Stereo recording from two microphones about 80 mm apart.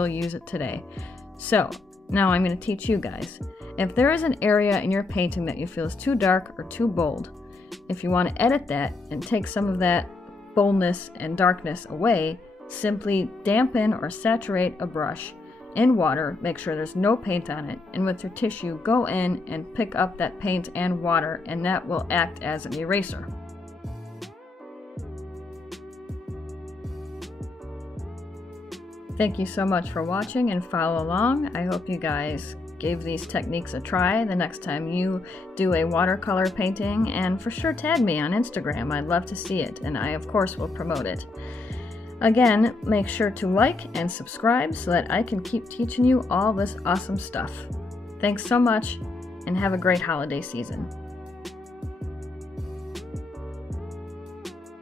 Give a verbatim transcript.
use it today. So now I'm going to teach you guys. If there is an area in your painting that you feel is too dark or too bold, if you want to edit that and take some of that boldness and darkness away, simply dampen or saturate a brush in water, make sure there's no paint on it, and with your tissue go in and pick up that paint and water, and that will act as an eraser. Thank you so much for watching and follow along. I hope you guys give these techniques a try the next time you do a watercolor painting, and for sure tag me on Instagram. I'd love to see it, and I of course will promote it. Again, make sure to like and subscribe so that I can keep teaching you all this awesome stuff. Thanks so much, and have a great holiday season.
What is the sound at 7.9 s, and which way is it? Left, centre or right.
Speech, left.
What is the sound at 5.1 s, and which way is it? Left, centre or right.
Speech, left.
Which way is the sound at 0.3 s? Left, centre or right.
Left.